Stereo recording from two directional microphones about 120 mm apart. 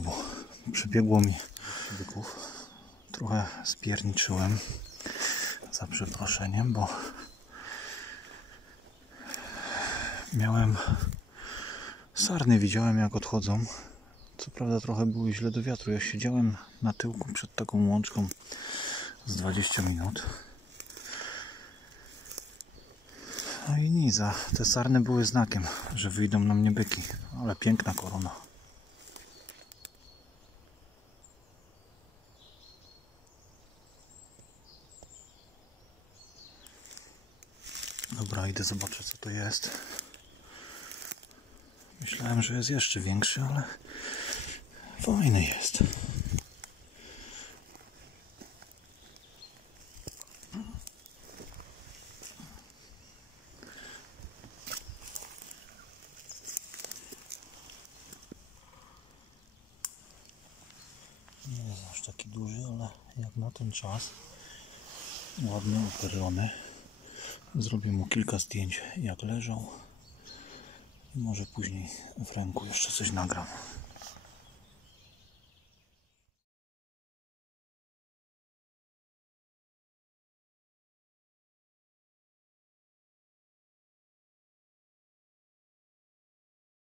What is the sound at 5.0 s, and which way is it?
Sniff, 30° left (ahead or behind).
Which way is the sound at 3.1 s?
30° left (ahead or behind).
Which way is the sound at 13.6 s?
25° left (ahead or behind).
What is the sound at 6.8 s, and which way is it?
Speech, 15° left (ahead or behind).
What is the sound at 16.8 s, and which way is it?
Speech, 25° left (ahead or behind).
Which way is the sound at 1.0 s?
45° left (ahead or behind).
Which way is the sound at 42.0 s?
50° left (ahead or behind).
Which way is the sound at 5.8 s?
35° left (ahead or behind).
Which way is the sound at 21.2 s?
40° left (ahead or behind).